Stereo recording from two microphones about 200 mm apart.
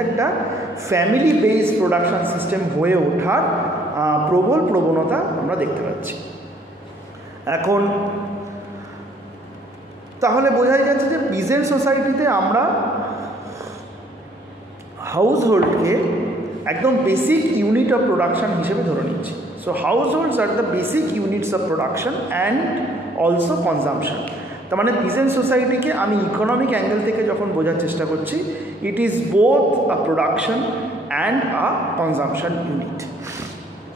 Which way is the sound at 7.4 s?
15° right (ahead or behind).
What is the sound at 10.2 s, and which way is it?
A woman's voice, 15° right (ahead or behind).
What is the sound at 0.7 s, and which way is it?
A woman's voice, 15° right (ahead or behind).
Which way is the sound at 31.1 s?
5° right (ahead or behind).